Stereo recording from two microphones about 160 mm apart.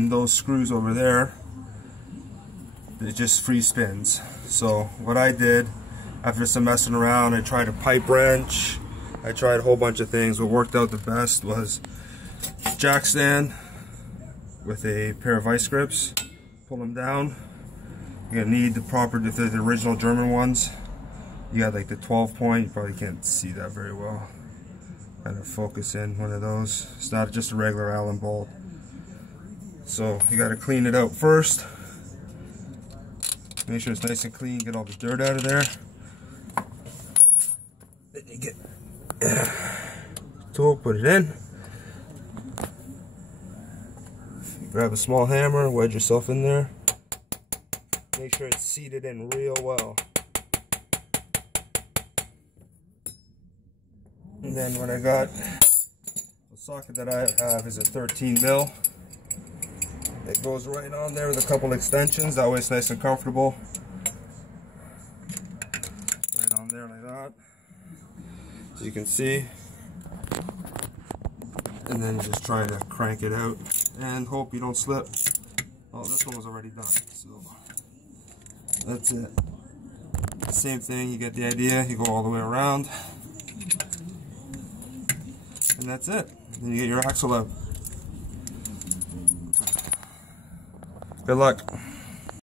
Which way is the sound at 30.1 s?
10° right (ahead or behind).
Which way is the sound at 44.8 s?
Centre (ahead or behind).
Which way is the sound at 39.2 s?
10° right (ahead or behind).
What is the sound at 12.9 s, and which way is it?
Speech, 5° right (ahead or behind).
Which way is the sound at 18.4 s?
Centre (ahead or behind).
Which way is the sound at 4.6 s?
20° right (ahead or behind).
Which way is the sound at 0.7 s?
20° right (ahead or behind).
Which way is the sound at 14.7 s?
5° right (ahead or behind).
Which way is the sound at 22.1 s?
15° right (ahead or behind).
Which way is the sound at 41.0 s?
Centre (ahead or behind).